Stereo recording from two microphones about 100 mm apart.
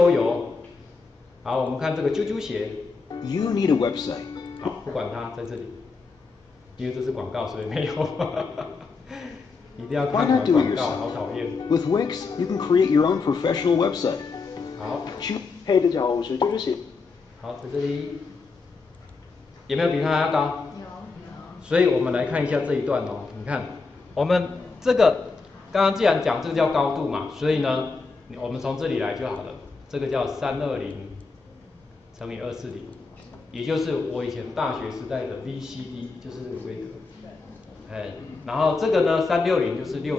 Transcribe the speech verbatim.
都有。好，我们看这个啾啾鞋。You need a website. 好，不管它，在这里，因为这是广告，所以没有。一定要看完广告，好讨厌。With Wix, you can create your own professional website. 好。嘿，大家好，我是啾啾鞋。好，在这里，有没有比它还要高？有有。所以我们来看一下这一段哦。你看，我们这个刚刚既然讲这个叫高度嘛，所以呢，我们从这里来就好了。这个叫三二零乘以二四零，也就是我以前大学时代的 V C D， 就是这个规格。哎，然后这个呢，三六零就是六。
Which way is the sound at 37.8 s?
5° right (ahead or behind).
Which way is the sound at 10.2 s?
40° left (ahead or behind).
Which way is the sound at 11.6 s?
40° left (ahead or behind).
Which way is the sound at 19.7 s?
5° right (ahead or behind).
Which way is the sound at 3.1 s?
45° left (ahead or behind).